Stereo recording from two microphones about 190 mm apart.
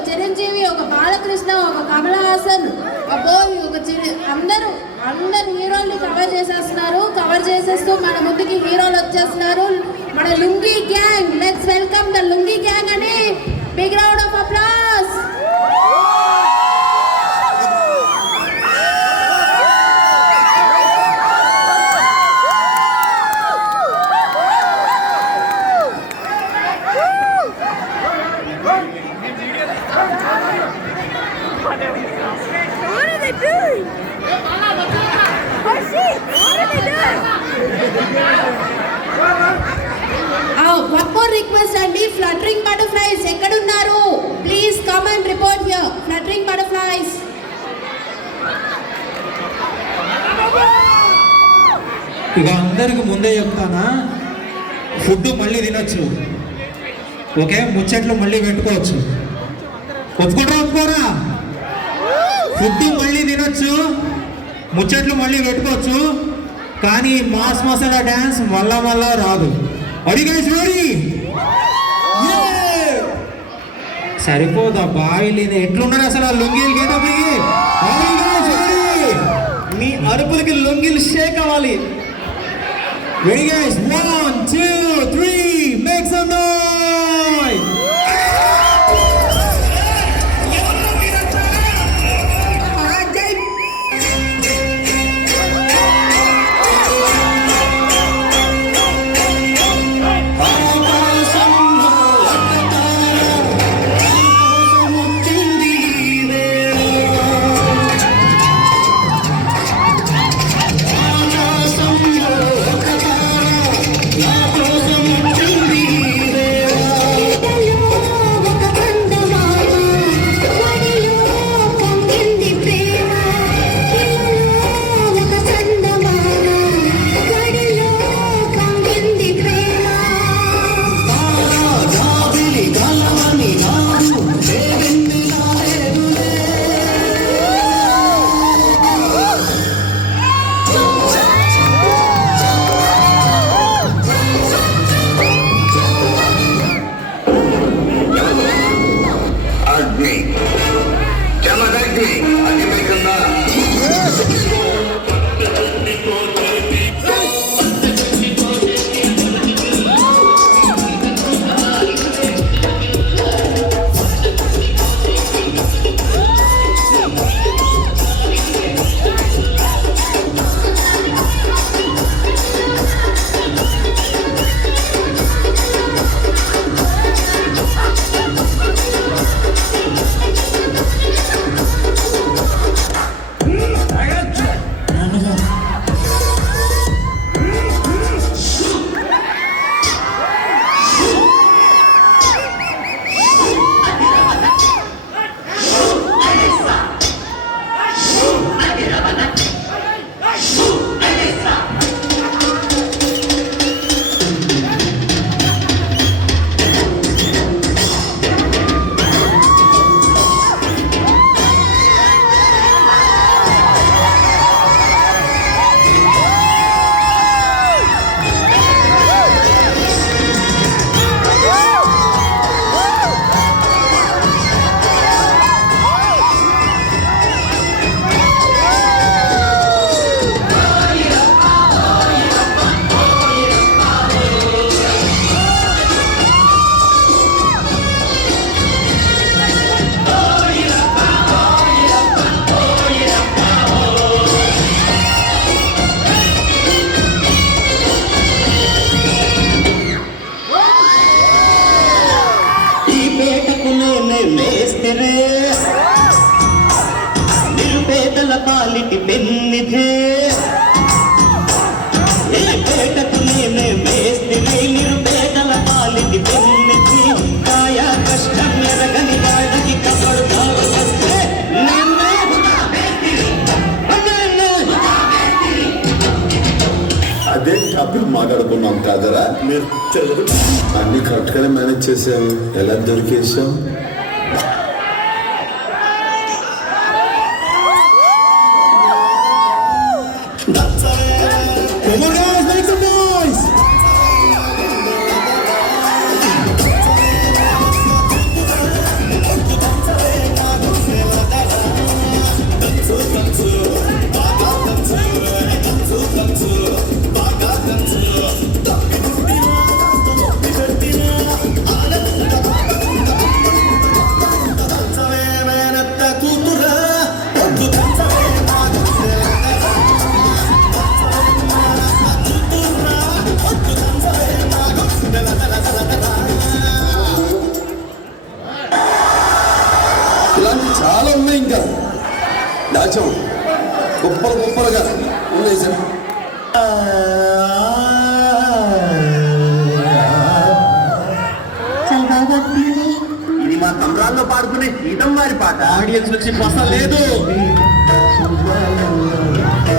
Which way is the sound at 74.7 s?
45° left (ahead or behind).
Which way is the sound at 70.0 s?
45° left (ahead or behind).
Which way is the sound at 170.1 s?
45° left (ahead or behind).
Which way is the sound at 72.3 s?
45° left (ahead or behind).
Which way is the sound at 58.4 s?
75° left (ahead or behind).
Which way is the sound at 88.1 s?
40° left (ahead or behind).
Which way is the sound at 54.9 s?
45° left (ahead or behind).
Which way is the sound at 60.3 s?
40° left (ahead or behind).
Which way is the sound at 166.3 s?
45° left (ahead or behind).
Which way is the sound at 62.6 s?
45° left (ahead or behind).